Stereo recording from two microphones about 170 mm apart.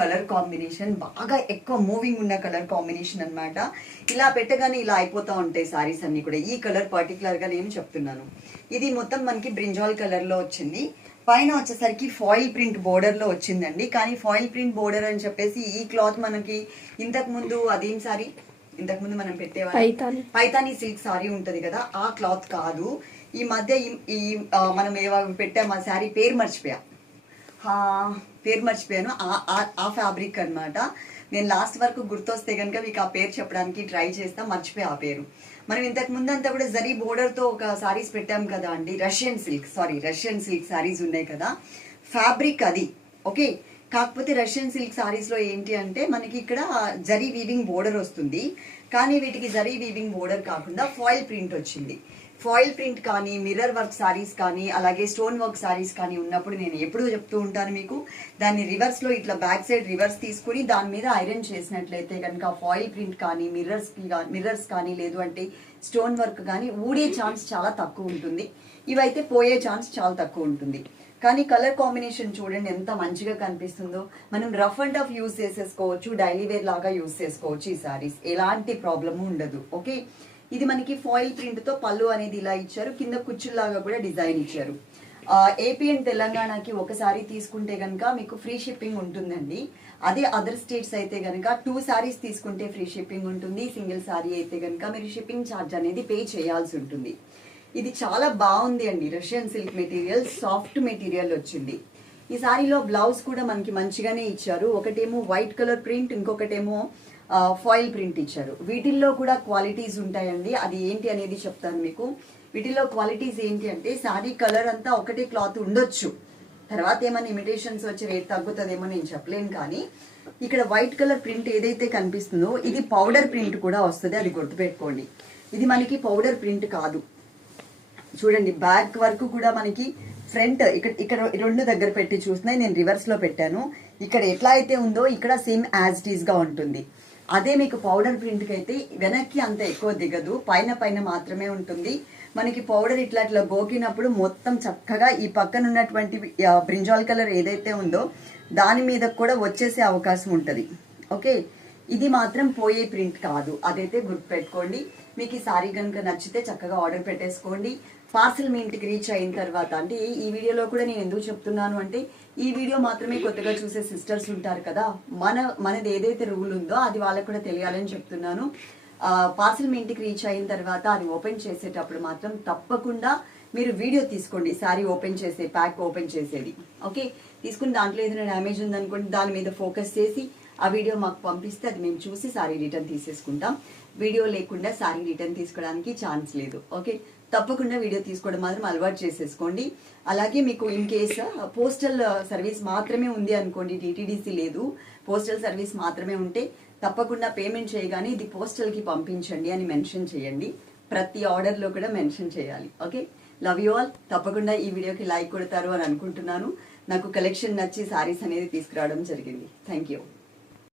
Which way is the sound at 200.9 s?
5° right (ahead or behind).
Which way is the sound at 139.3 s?
5° right (ahead or behind).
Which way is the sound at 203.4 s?
Centre (ahead or behind).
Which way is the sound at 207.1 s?
Centre (ahead or behind).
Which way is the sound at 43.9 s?
15° right (ahead or behind).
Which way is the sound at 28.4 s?
10° right (ahead or behind).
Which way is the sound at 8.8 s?
15° right (ahead or behind).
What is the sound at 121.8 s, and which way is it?
A woman's voice, 15° right (ahead or behind).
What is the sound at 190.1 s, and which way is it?
Speech, centre (ahead or behind).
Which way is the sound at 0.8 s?
5° right (ahead or behind).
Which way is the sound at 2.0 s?
15° right (ahead or behind).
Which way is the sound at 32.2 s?
10° right (ahead or behind).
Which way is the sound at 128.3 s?
15° right (ahead or behind).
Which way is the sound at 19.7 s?
10° right (ahead or behind).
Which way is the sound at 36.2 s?
10° right (ahead or behind).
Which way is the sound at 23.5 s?
10° right (ahead or behind).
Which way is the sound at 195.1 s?
Centre (ahead or behind).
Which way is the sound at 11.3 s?
15° right (ahead or behind).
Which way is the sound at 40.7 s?
15° right (ahead or behind).